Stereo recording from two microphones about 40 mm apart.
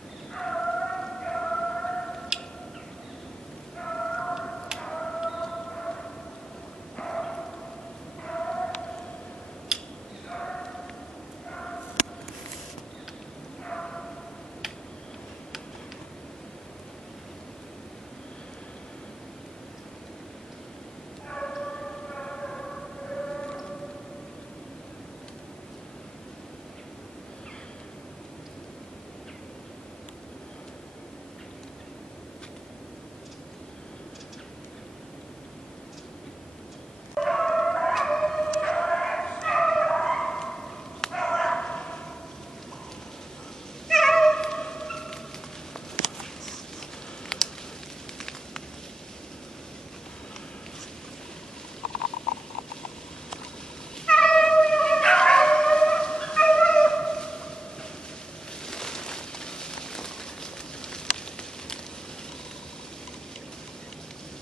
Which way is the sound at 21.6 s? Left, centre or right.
Centre.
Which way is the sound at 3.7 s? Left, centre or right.
Centre.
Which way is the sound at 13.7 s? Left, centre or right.
Left.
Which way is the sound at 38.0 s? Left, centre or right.
Centre.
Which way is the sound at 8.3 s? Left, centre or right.
Centre.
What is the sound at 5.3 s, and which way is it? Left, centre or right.
Music, centre.